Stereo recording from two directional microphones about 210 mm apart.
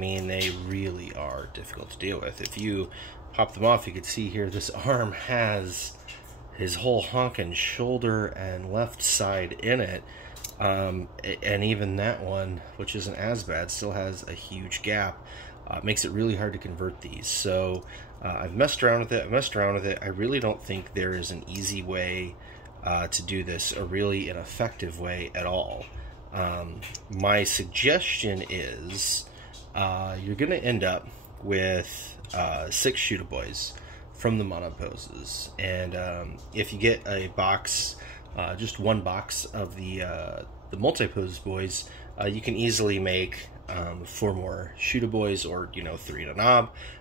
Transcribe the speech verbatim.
I mean, they really are difficult to deal with. If you pop them off, you can see here this arm has his whole honkin' shoulder and left side in it. Um, and even that one, which isn't as bad, still has a huge gap. Uh, makes it really hard to convert these. So uh, I've messed around with it, I've messed around with it. I really don't think there is an easy way uh, to do this, or really an effective way at all. Um, my suggestion is uh, you're going to end up with uh, six Shooter Boys from the Mod-Up poses. And um, if you get a box, uh, just one box of the, uh, the multi-pose boys, uh, you can easily make Um, four more Shooter Boys, or, you know, three in a knob.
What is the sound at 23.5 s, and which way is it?
Speech, 40° right (ahead or behind).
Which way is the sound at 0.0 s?
40° right (ahead or behind).